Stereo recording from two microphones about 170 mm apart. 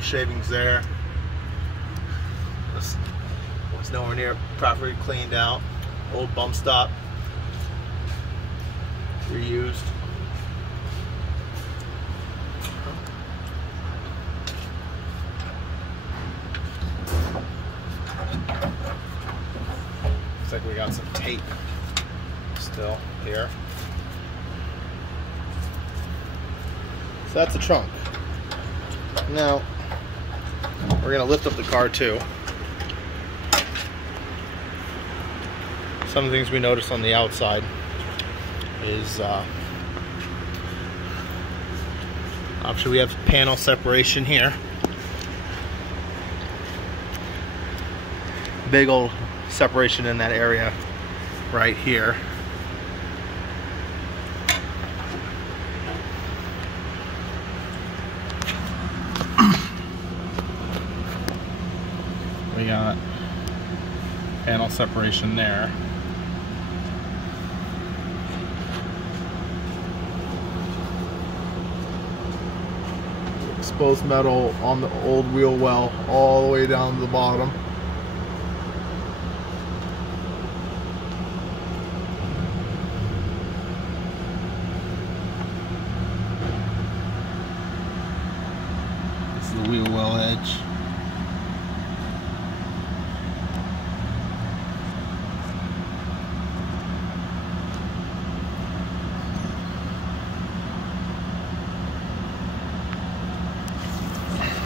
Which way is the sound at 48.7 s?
25° left (ahead or behind).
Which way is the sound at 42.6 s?
35° left (ahead or behind).